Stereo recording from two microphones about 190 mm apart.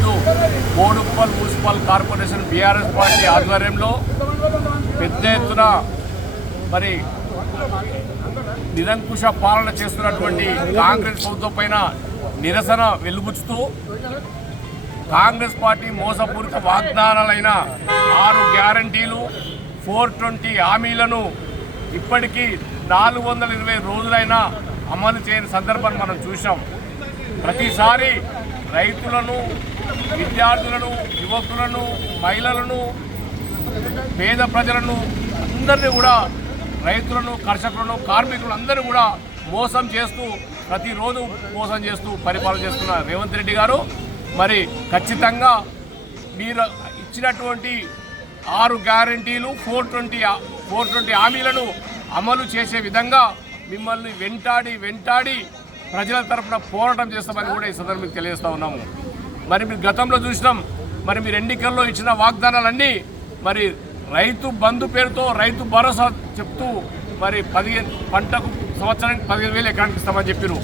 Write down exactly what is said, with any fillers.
Boduppal municipal corporation BRS party ఆధ్వర్యంలో పెద్ద ఎత్తున మరి నిరంకుశ పాలన చేస్తున్నటువంటి కాంగ్రెస్ ప్రభుత్వం పైన నిరసన వెలుబుచ్చుతూ కాంగ్రెస్ పార్టీ మోసపూరిత వాగ్దానాలైన ఆరు గ్యారంటీలు ఫోర్ ట్వంటీ హామీలను ఇప్పటికీ నాలుగు వందల ఇరవై రోజులైనా అమలు చేయని సందర్భాన్ని మనం చూసాం. ప్రతిసారి రైతులను, విద్యార్థులను, యువకులను, మహిళలను, పేద ప్రజలను అందరినీ కూడా, రైతులను, కర్షకులను, కార్మికులను అందరూ కూడా మోసం చేస్తూ ప్రతిరోజు మోసం చేస్తూ పరిపాలన చేస్తున్న రేవంత్ రెడ్డి గారు మరి ఖచ్చితంగా మీరు ఇచ్చినటువంటి ఆరు గ్యారంటీలు ఫోర్ ట్వంటీ ఫోర్ ట్వంటీ హామీలను అమలు చేసే విధంగా మిమ్మల్ని వెంటాడి వెంటాడి ప్రజల తరఫున పోరాటం చేస్తామని కూడా ఈ సందర్భంగా తెలియజేస్తూ ఉన్నాము. మరి మీరు గతంలో చూసినాం, మరి మీరు ఎన్నికల్లో ఇచ్చిన వాగ్దానాలన్నీ మరి రైతు బంధు పేరుతో రైతు భరోసా చెప్తూ మరి పదిహేను పంటకు సంవత్సరానికి పదిహేను వేలు ఎకరానికి ఇస్తామని చెప్పారు.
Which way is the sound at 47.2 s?
5° left (ahead or behind).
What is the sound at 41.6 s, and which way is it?
Speech, 10° left (ahead or behind).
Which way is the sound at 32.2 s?
5° left (ahead or behind).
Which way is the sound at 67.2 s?
10° left (ahead or behind).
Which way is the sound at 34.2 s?
10° left (ahead or behind).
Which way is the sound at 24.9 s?
15° left (ahead or behind).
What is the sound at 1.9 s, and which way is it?
A man's voice, 10° left (ahead or behind).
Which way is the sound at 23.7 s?
15° left (ahead or behind).